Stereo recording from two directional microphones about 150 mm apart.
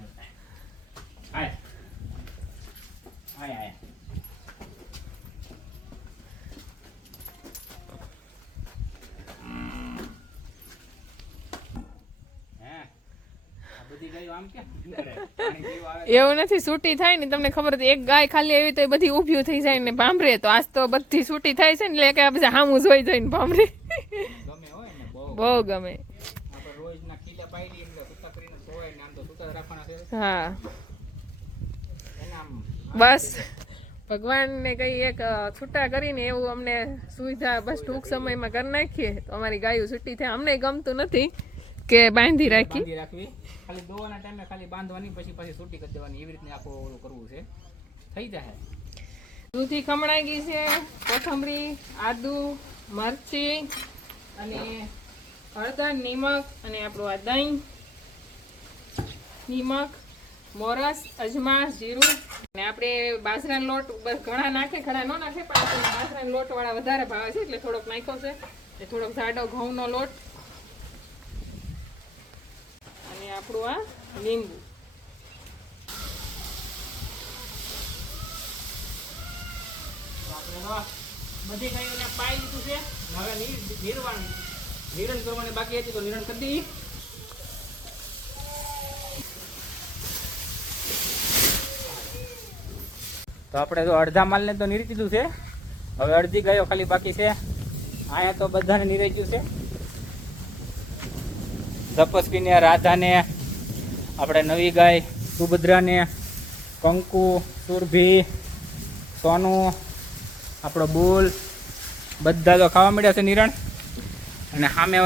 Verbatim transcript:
आय आय आय એવું નથી, છૂટી થાય ને તમને ખબર હતી, એક ગાય ખાલી આવી તો એ બધી ઊભી થઈ જાય ને ભાંભરે, તો આજ તો બધી છૂટી થાય છે ને, એટલે કે હામું જોઈ જોઈને ભાંભરે બહુ ગમે. હા બસ ભગવાનને કઈ એક છૂટા કરીને એવું અમને સુવિધા બસ ટૂંક સમયમાં કરી નાખીએ તો અમારી ગાયું છૂટી થાય. અમને ગમતું નથી કે બાંધી રાખી રાખવી, ખાલી દોવાના ટાઈમે ખાલી બાંધવાની, પછી પછી છૂટી કરી દેવાની, એવી રીતે આખું ઓલું કરવું છે, થઈ જાય. દૂધી ખમણાઈ ગઈ છે, કોથમરી, આદુ, મરચી અને હળદર, નિમક અને આપણું આ દહીં, નિમક, મોરસ, અજમા, જીરું અને આપણે બાજરાનો લોટ ઘણા નાખે, ઘણા ન નાખે, પણ આપણે બાજરાનો લોટ વાળા વધારે ભાવે છે એટલે થોડોક નાખ્યો છે. એટલે થોડોક જાડો ઘઉંનો લોટ અને આપણું આ લીંબુ. બધી ગાયોને પાઈ લીધું છે, હવે નિરવાણ નિરણ કરવાની બાકી હતી તો નિરણ કરી દઈએ. તો આપણે તો અડધા માલને તો નીરી દીધું છે, હવે અડધી ગાયો ખાલી બાકી છે. અહીંયા તો બધાને નીરાઈ ગયું છે. તપસ્વીને, રાધાને, આપણે નવી ગાય સુભદ્રાને, કંકુ, સુરભી, સોનું, આપણો બોલ બધા તો ખાવા મળ્યા છે નિરણ. અને સામે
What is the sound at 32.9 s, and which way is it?
Speech, 20° left (ahead or behind).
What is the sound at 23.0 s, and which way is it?
A woman's voice, 10° left (ahead or behind).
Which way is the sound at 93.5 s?
10° left (ahead or behind).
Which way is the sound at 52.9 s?
15° left (ahead or behind).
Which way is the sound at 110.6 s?
10° left (ahead or behind).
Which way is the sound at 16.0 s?
15° left (ahead or behind).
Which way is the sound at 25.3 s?
10° left (ahead or behind).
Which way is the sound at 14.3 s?
20° left (ahead or behind).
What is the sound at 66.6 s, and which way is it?
Speech, 5° right (ahead or behind).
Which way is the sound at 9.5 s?
55° left (ahead or behind).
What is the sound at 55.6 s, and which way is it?
Speech, 15° right (ahead or behind).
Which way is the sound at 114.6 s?
Centre (ahead or behind).